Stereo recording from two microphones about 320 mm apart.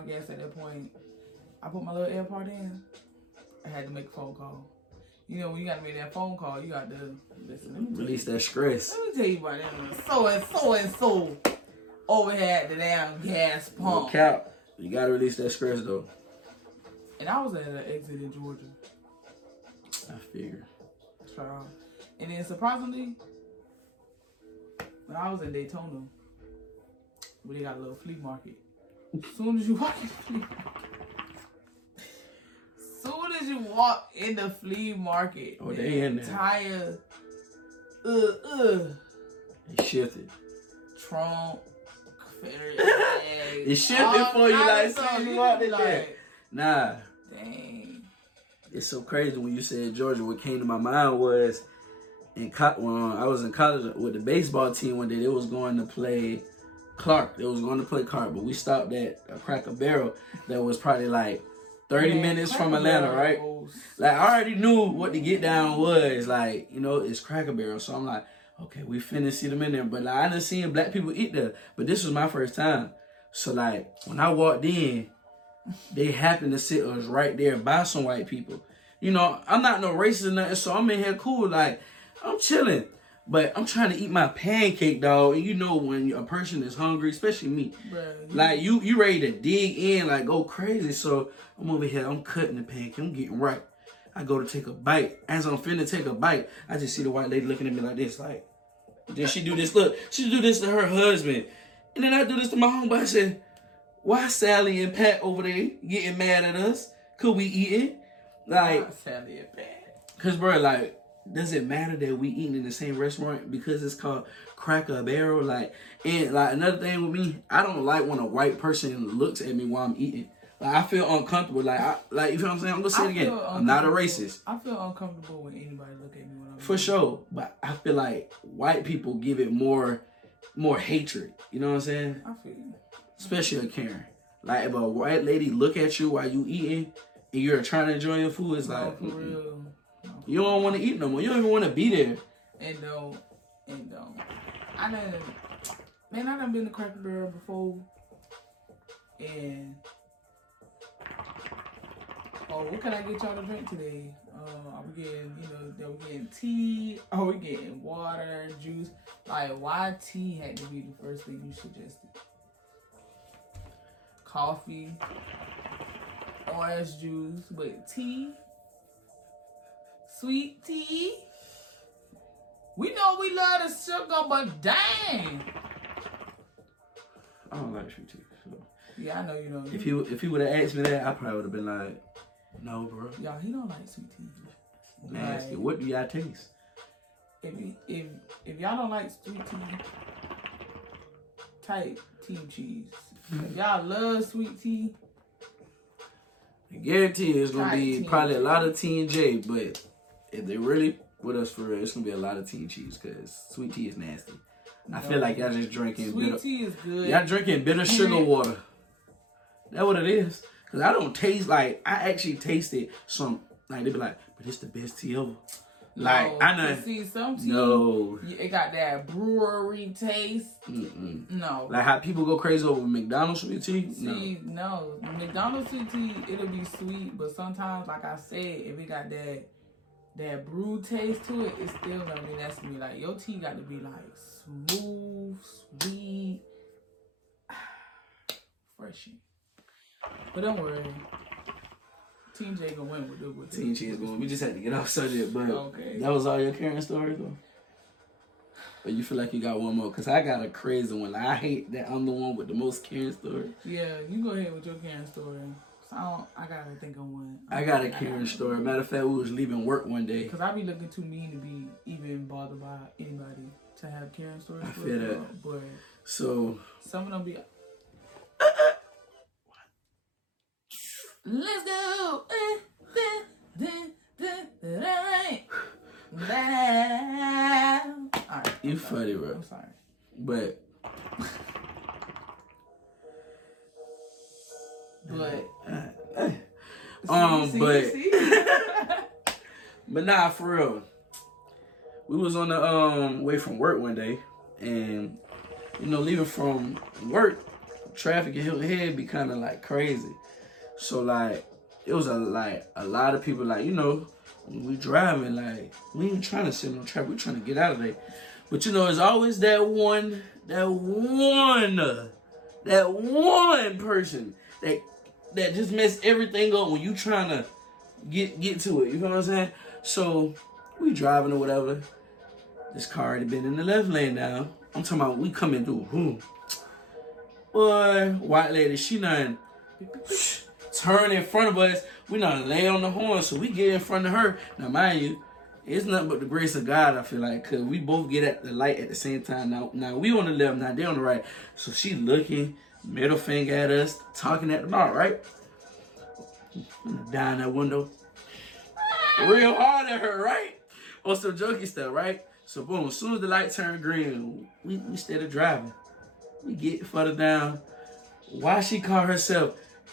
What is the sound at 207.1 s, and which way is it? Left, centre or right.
Speech, centre.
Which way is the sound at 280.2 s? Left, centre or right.
Centre.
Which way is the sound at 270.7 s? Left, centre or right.
Centre.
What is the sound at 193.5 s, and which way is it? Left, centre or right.
Speech, centre.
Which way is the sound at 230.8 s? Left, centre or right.
Centre.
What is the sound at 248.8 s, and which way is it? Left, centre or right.
Speech, centre.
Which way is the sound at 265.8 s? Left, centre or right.
Centre.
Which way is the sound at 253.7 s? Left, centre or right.
Centre.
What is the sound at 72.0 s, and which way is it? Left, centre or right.
Speech, centre.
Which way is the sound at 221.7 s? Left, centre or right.
Centre.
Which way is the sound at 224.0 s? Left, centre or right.
Centre.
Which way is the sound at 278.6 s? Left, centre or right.
Centre.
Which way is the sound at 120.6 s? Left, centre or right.
Centre.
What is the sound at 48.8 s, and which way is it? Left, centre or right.
Speech, centre.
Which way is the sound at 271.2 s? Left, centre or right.
Centre.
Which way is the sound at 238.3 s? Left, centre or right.
Centre.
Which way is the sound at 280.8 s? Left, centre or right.
Centre.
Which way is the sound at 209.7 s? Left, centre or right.
Centre.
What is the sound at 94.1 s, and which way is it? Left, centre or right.
Speech, centre.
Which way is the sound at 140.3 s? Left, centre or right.
Centre.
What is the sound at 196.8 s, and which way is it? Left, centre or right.
Speech, centre.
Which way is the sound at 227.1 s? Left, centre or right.
Centre.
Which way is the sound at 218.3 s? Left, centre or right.
Centre.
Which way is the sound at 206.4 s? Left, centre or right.
Centre.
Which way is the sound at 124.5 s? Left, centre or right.
Centre.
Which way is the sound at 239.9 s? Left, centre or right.
Centre.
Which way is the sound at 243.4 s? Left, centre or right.
Centre.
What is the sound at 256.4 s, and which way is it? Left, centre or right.
Speech, centre.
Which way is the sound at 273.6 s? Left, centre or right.
Centre.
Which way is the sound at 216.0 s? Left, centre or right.
Centre.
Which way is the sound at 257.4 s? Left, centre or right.
Centre.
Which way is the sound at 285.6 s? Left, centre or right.
Centre.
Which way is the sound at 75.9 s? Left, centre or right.
Centre.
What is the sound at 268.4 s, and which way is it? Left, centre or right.
Gasp, centre.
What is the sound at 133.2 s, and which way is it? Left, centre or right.
Speech, centre.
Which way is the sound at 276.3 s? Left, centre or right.
Centre.